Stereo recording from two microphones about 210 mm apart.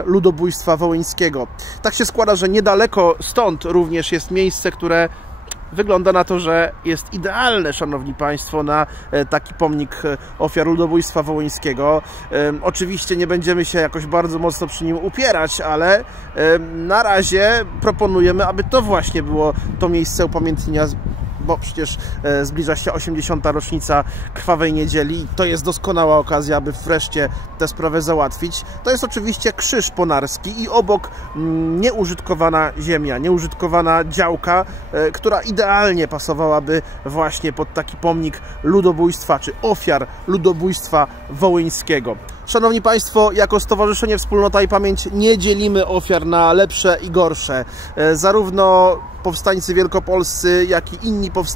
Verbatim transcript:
ludobójstwa wołyńskiego. Tak się składa, że niedaleko stąd również jest miejsce, które wygląda na to, że jest idealne, szanowni państwo, na taki pomnik ofiar ludobójstwa wołyńskiego. Oczywiście nie będziemy się jakoś bardzo mocno przy nim upierać, ale na razie proponujemy, aby to właśnie było to miejsce upamiętnienia, bo przecież zbliża się osiemdziesiąta rocznica Krwawej Niedzieli i to jest doskonała okazja, aby wreszcie tę sprawę załatwić. To jest oczywiście Krzyż Ponarski i obok nieużytkowana ziemia, nieużytkowana działka, która idealnie pasowałaby właśnie pod taki pomnik ludobójstwa, czy ofiar ludobójstwa wołyńskiego. Szanowni Państwo, jako Stowarzyszenie Wspólnota i Pamięć nie dzielimy ofiar na lepsze i gorsze. Zarówno powstańcy wielkopolscy, jak i inni powstańcy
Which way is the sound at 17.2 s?
10° right (ahead or behind).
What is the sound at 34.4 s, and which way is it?
Speech, 15° right (ahead or behind).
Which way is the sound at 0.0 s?
15° right (ahead or behind).